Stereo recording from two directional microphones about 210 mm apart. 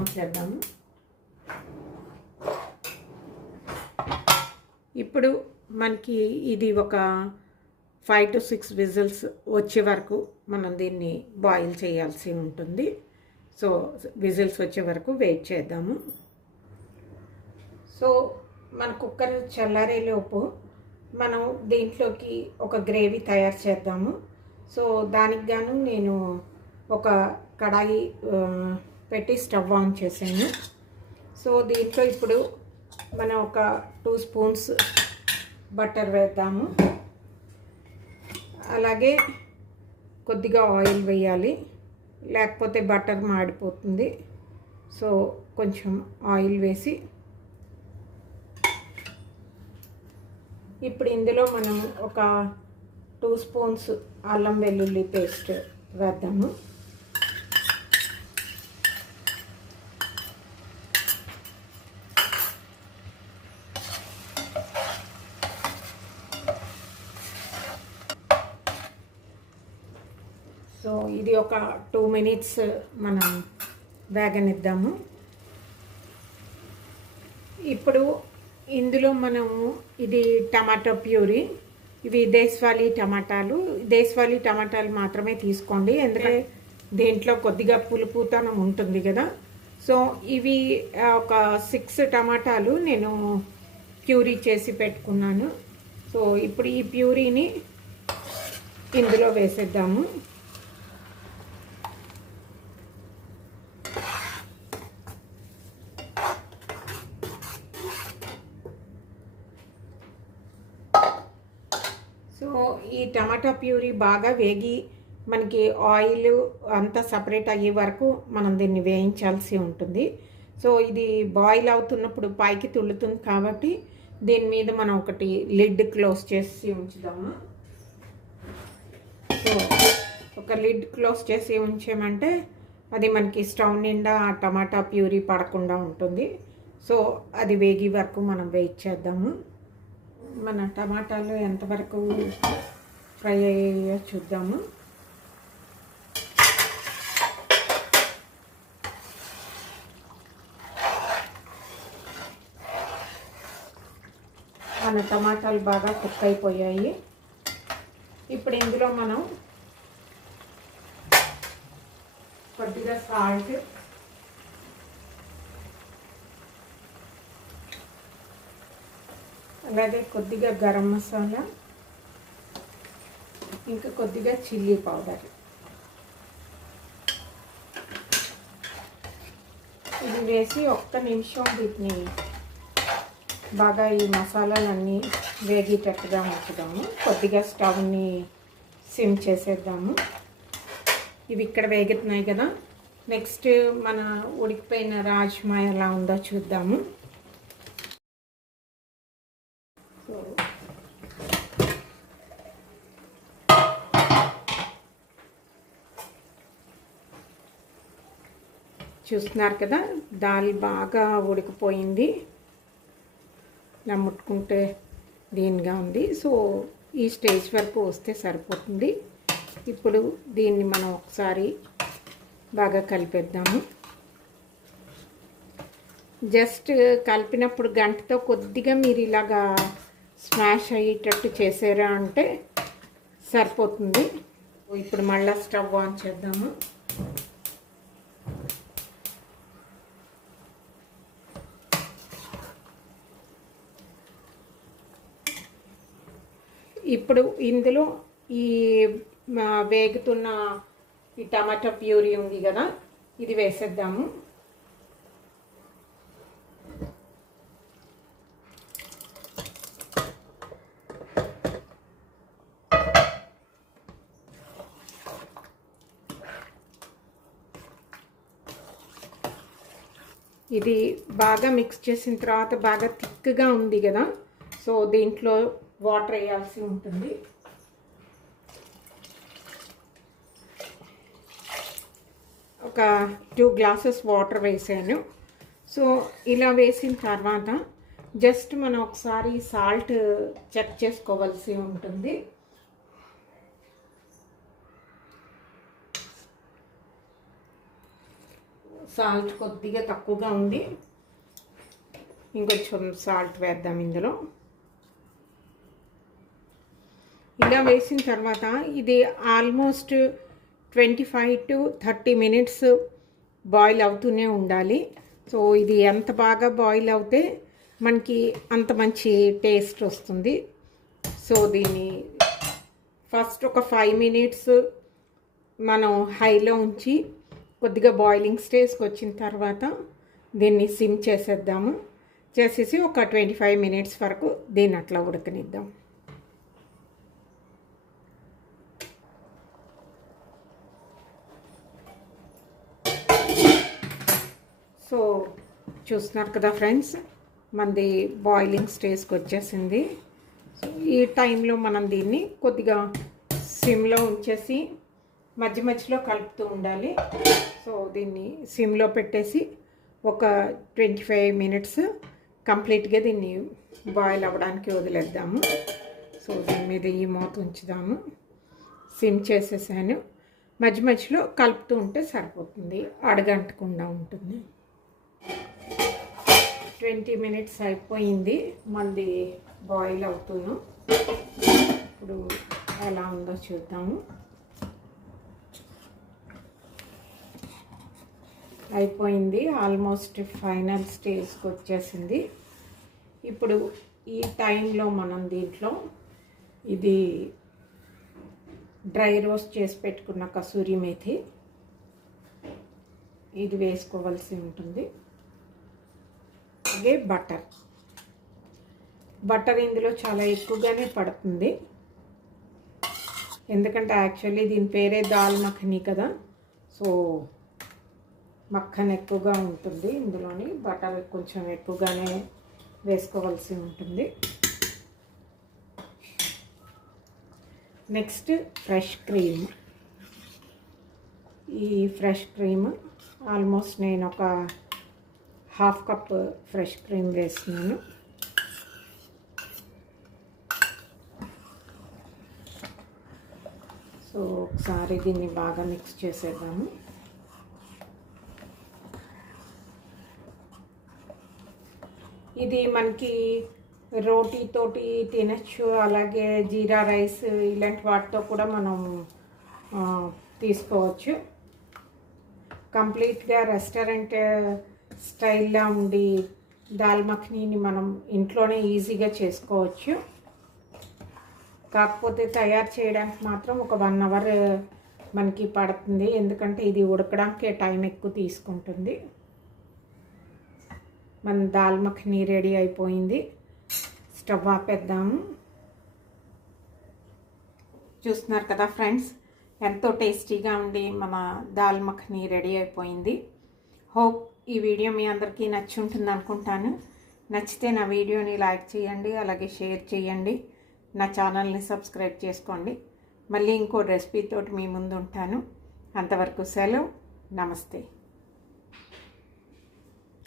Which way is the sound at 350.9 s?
45° left (ahead or behind).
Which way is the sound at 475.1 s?
40° right (ahead or behind).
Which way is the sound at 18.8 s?
45° right (ahead or behind).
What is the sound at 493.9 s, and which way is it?
A woman's voice, 25° left (ahead or behind).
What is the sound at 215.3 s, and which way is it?
A woman's voice, 50° left (ahead or behind).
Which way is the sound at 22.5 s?
45° right (ahead or behind).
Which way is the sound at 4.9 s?
50° left (ahead or behind).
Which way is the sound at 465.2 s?
45° right (ahead or behind).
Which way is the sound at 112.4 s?
55° right (ahead or behind).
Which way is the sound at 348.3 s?
45° left (ahead or behind).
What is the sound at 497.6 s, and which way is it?
A woman's voice, 20° left (ahead or behind).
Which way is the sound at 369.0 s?
45° left (ahead or behind).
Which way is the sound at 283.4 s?
45° left (ahead or behind).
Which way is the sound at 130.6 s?
50° right (ahead or behind).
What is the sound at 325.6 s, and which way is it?
A woman's voice, 45° left (ahead or behind).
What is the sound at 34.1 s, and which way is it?
A woman's voice, 50° right (ahead or behind).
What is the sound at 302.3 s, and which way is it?
Speech, 50° left (ahead or behind).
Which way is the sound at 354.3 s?
40° left (ahead or behind).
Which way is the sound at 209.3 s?
40° left (ahead or behind).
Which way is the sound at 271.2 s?
40° left (ahead or behind).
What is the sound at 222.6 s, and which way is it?
A woman's voice, 40° left (ahead or behind).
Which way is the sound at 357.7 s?
35° left (ahead or behind).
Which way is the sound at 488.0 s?
20° left (ahead or behind).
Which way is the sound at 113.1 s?
50° right (ahead or behind).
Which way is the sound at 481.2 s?
40° right (ahead or behind).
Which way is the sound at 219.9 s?
45° left (ahead or behind).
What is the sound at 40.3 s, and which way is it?
A woman's voice, 50° right (ahead or behind).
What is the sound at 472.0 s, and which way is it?
A woman's voice, 45° right (ahead or behind).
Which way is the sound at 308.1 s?
50° left (ahead or behind).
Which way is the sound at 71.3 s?
55° right (ahead or behind).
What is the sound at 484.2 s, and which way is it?
A woman's voice, 55° right (ahead or behind).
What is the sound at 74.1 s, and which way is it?
Speech, 50° right (ahead or behind).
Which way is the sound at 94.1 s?
50° right (ahead or behind).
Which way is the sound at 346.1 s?
45° left (ahead or behind).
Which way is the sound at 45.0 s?
50° right (ahead or behind).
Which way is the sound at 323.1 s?
45° left (ahead or behind).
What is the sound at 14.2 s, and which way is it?
A woman's voice, 50° left (ahead or behind).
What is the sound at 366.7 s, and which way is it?
A woman's voice, 50° left (ahead or behind).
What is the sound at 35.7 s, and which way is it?
A woman's voice, 45° right (ahead or behind).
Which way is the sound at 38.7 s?
50° right (ahead or behind).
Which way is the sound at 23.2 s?
45° right (ahead or behind).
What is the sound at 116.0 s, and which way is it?
A woman's voice, 50° right (ahead or behind).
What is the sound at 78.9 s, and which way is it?
Speech, 45° right (ahead or behind).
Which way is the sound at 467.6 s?
45° right (ahead or behind).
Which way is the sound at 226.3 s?
45° left (ahead or behind).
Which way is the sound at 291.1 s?
45° left (ahead or behind).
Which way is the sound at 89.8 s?
45° right (ahead or behind).